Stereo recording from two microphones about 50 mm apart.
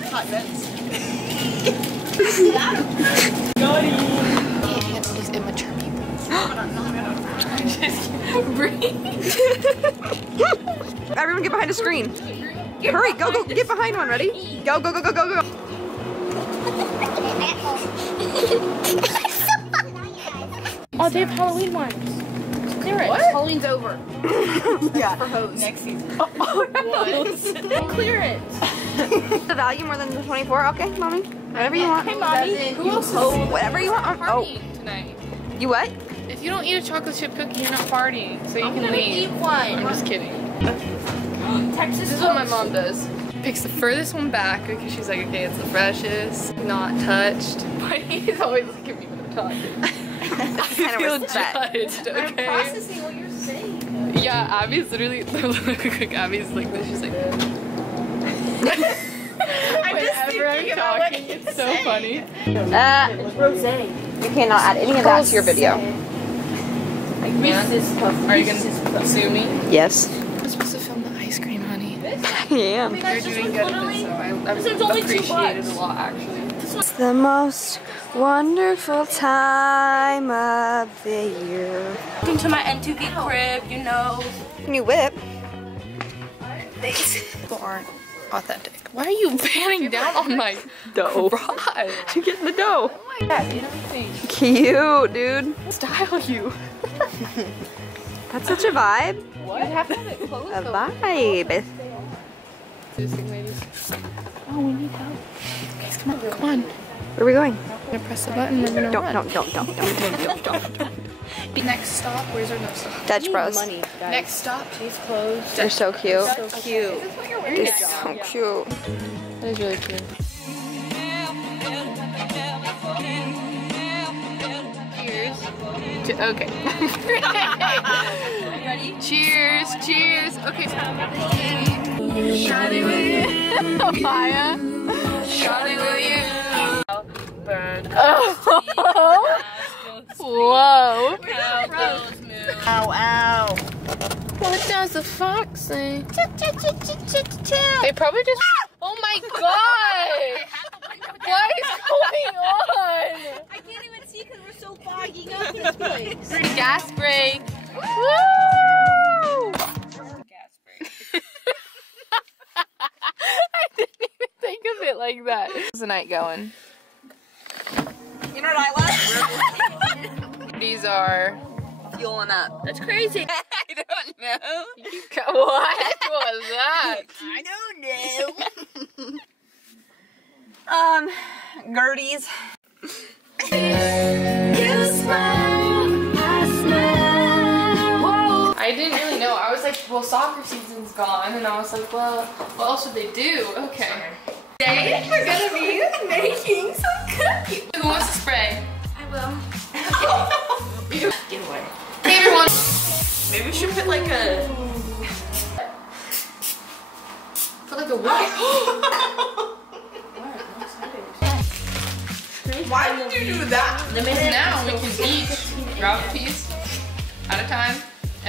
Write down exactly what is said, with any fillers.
Hot bits. I hate all these immature people. Everyone get behind a screen. Hurry, go, go, get behind one. Ready? Go, go, go, go, go, go. Oh, they have Halloween ones. They're what? Halloween's over. Yeah. For hose. Next season. Oh, oh, clear it. The value more than the twenty-four? Okay, mommy. Whatever you want. Hey, mommy. Who else? Oh, whatever you want. Oh. Tonight. You what? If you don't eat a chocolate chip cookie, you're not partying. So you I'm can leave. Eat one. I'm just kidding. Texas. This is what my mom does. Picks the furthest one back because she's like, okay, it's the freshest, not touched. But he's always looking at me when I'm talking. I feel judged, okay? I'm processing what you're saying. Yeah, Abby's literally, Abby's like this, she's like, I'm just thinking about what it's so funny. Uh, it's rosé. You cannot add any of that to your video. Like, man, are you gonna sue me? Yes. I'm supposed to film the ice cream, honey. Yeah. Oh You're doing good at this, so I, I appreciate it a lot, actually. It's the most wonderful time of the year. Into my N two V crib, you know. New whip. Thanks. People aren't authentic. Why are you panning down on my dough? You're getting the dough. Oh my god, you know cute, dude. Style you. That's such a vibe. What? You have to have it closed. A vibe. Oh, we need help. Guys, come on, come on. Where are we going? I'm gonna press the button. We're gonna don't, run. Don't, don't, don't, don't, don't, don't, don't. Next stop. Where's our next stop? Dutch Bros. Money, next stop. She's closed. They're so cute. So cute. They're so cute. That is really cute. Cheers. Okay. Ready? Cheers. Cheers. Okay. Shawty with you. Maya. Shawty with you. Burn. Oh. Whoa. Ow, ow. What does the fox say? They probably just. Oh my god! What is going on? I can't even see because we're so fogging up this place. Gas brake. Woo! Gas brake. I didn't even think of it like that. How's the night going? You know what I love? These are fueling up. That's crazy. I don't know. You got, what? What was that? I don't know. um, Gertie's. You smile, I smile. Whoa. I didn't really know. I was like, well, soccer season's gone, and I was like, well, what else would they do? Okay. Today we're gonna be making some cookies. Who wants to spray? I will. Okay. Get away. Hey everyone. Maybe we should put like a put like a what? Why would you do that? Because now we can each grab a piece at a time.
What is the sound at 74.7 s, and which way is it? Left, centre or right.
Speech, centre.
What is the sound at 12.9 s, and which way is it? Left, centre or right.
Speech, centre.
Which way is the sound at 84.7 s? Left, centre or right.
Centre.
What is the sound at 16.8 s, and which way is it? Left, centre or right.
Music, left.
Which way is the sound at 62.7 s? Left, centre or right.
Left.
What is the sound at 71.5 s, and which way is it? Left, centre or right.
Speech, centre.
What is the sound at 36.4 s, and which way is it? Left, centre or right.
Speech, centre.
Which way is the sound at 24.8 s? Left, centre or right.
Left.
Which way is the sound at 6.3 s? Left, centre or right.
Centre.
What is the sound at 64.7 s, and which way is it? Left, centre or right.
A woman's voice, left.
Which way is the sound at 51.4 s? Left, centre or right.
Centre.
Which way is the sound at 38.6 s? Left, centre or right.
Right.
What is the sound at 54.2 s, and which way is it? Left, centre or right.
Speech, right.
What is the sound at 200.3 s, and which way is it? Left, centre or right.
Music, centre.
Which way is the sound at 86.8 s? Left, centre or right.
Centre.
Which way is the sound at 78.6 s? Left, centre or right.
Centre.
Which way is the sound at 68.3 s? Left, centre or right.
Left.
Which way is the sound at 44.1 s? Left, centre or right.
Centre.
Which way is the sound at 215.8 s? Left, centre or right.
Centre.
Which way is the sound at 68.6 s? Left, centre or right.
Left.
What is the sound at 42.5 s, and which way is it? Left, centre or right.
A woman's voice, right.